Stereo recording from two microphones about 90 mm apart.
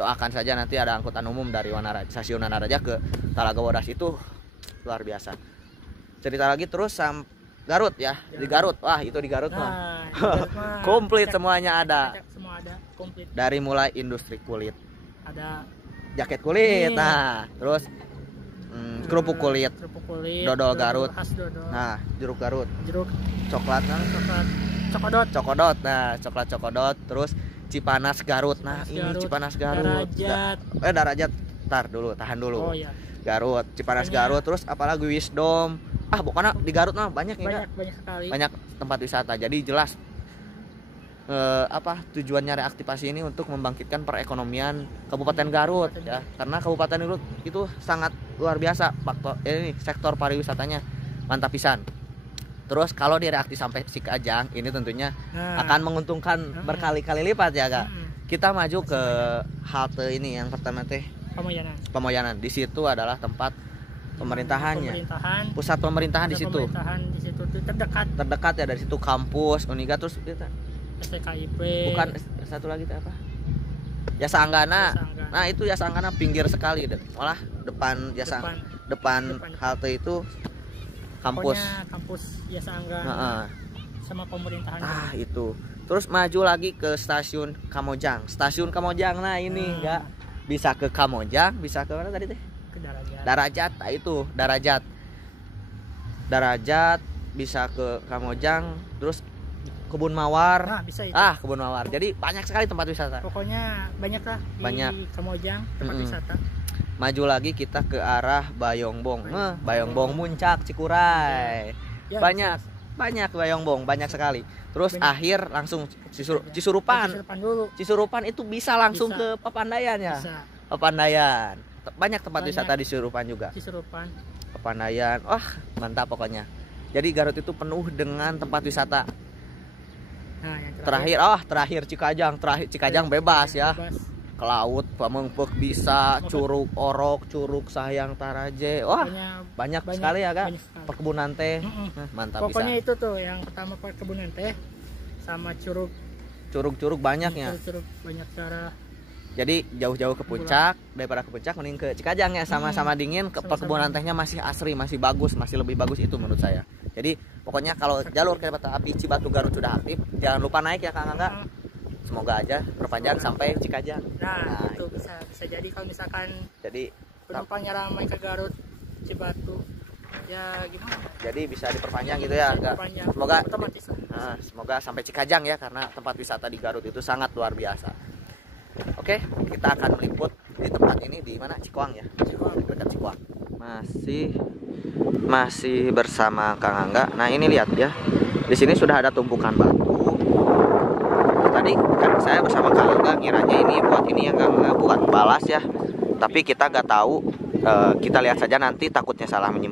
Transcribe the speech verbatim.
Doakan saja nanti ada angkutan umum dari Wanaraja, stasiun Wanaraja ke Talaga Bodas itu luar biasa. Cerita lagi terus sampai Garut ya, di Garut. Wah, itu di Garut nah, mah. Komplit cek, semuanya ada. Cek, semua ada, komplit. Dari mulai industri kulit. Ada jaket kulit. Nih. Nah, terus hmm, kerupuk kulit. Kerupuk kulit. Dodol Garut. Khas dodol. Nah, jeruk Garut. Jeruk. Coklat kan? Coklat. Cokodot. Cokodot. Nah, coklat cokodot. Terus Cipanas Garut. Nah, Cipanas ini Garut. Cipanas Garut. Darajat. Da eh Darajat. Tar dulu, tahan dulu. Oh iya. Garut, Cipanas banyak. Garut, terus apalagi Wisdom. Ah, pokoknya di Garut mah banyak ya. Banyak, banyak sekali. Banyak tempat wisata. Jadi jelas eh, apa tujuannya reaktivasi ini untuk membangkitkan perekonomian Kabupaten Garut ya. Karena Kabupaten Garut itu sangat luar biasa faktor eh, ini sektor pariwisatanya mantap pisan. Terus kalau direaktif sampai Cikajang ini tentunya nah. akan menguntungkan nah. berkali-kali lipat ya, Kak. Hmm. Kita maju ke halte ini yang pertama teh Pamoyanan. Pamoyanan. Di situ adalah tempat pemerintahannya. Pemerintahan. Pusat pemerintahan di situ. Pemerintahan di situ terdekat. Terdekat ya dari situ kampus, Uniga terus kita S T K I P. Bukan satu lagi itu apa? Jasa Anggana. Jasa Anggana. Nah, itu Jasa Anggana pinggir sekali deh. Malah depan Jasa depan, depan, depan halte itu kampus. Pokoknya kampus Jasa Anggana. Nah, sama pemerintahan. Ah, itu. Terus maju lagi ke stasiun Kamojang. Stasiun Kamojang. Nah, ini hmm. enggak bisa ke Kamojang, bisa ke mana tadi teh? Ke Darajat. Darajat, nah itu Darajat. Darajat bisa ke Kamojang, terus Kebun Mawar. Nah, bisa itu. Ah, Kebun Mawar. Jadi banyak sekali tempat wisata. Pokoknya banyak lah di banyak. Kamojang tempat mm-hmm. wisata. Maju lagi kita ke arah Bayongbong. Bayongbong, eh, Bayongbong Muncak Cikuray. Ya, banyak, bisa. banyak Bayongbong, banyak sekali. Terus banyak. Akhir langsung Cisur, Cisurupan. Cisurupan dulu. Cisurupan itu bisa langsung bisa. ke Papandayan ya. Bisa. Papandayan. Banyak tempat banyak. wisata di Cisurupan juga. Cisurupan. Papandayan. Wah, mantap pokoknya. Jadi Garut itu penuh dengan tempat wisata. Nah, yang terakhir, terakhir oh terakhir Cikajang, terakhir Cikajang bebas ya. Bebas. Ke laut, Pamengpeuk bisa, Oke. Curug Orok, Curug Sayang Taraje. Wah, banyak, banyak, banyak sekali ya, Kak. Perkebunan teh. Nah, mantap. Pokoknya bisa. Itu tuh yang pertama perkebunan teh sama curug. Curug-curug banyaknya. Curug banyak cara. Jadi jauh-jauh ke puncak, daripada ke puncak mending ke Cikajang ya, sama-sama dingin, ke perkebunan tehnya masih asri, masih bagus, masih lebih bagus itu menurut saya. Jadi pokoknya kalau jalur kereta api Cibatu Garut sudah aktif, jangan lupa naik ya Kang Angga. Semoga aja perpanjang sampai Cikajang. Nah, nah itu bisa bisa jadi kalau misalkan jadi penumpangnya ramai ke Garut Cibatu ya gimana? Jadi bisa diperpanjang gitu ya, Kak. Semoga otomatis. Nah, semoga sampai Cikajang ya, karena tempat wisata di Garut itu sangat luar biasa. Oke, kita akan meliput di tempat ini di mana? Cikuang ya. Cikuang, dekat Cikuang. Masih masih bersama Kang Angga. Nah, ini lihat ya. Di sini sudah ada tumpukan batu. Tadi kan saya bersama Kang Angga ngiranya ini buat ini yang Kang Angga buat balas ya. Tapi kita nggak tahu. Uh, kita lihat saja nanti, takutnya salah menyimpulkan.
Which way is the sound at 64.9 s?
45° left (ahead or behind).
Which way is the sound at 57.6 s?
15° right (ahead or behind).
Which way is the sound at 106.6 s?
15° right (ahead or behind).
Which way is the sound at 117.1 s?
45° left (ahead or behind).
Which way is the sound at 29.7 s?
45° left (ahead or behind).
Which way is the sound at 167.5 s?
35° left (ahead or behind).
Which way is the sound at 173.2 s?
25° right (ahead or behind).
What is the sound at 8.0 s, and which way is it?
Speech, 20° right (ahead or behind).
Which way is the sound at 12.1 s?
40° left (ahead or behind).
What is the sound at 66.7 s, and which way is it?
Speech, 40° left (ahead or behind).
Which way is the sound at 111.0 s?
5° right (ahead or behind).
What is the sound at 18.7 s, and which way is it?
Speech, 5° right (ahead or behind).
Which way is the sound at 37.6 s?
40° left (ahead or behind).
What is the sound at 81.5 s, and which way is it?
Speech, 35° left (ahead or behind).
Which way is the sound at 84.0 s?
55° left (ahead or behind).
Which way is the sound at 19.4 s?
15° right (ahead or behind).